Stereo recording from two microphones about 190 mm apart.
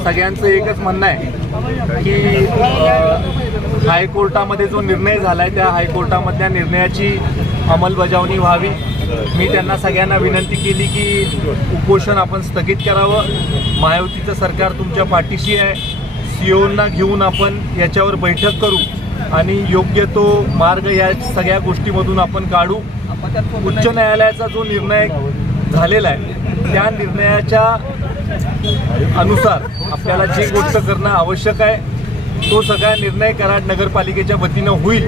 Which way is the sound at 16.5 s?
30° right (ahead or behind).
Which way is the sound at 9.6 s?
25° right (ahead or behind).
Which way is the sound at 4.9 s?
25° right (ahead or behind).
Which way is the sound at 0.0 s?
25° right (ahead or behind).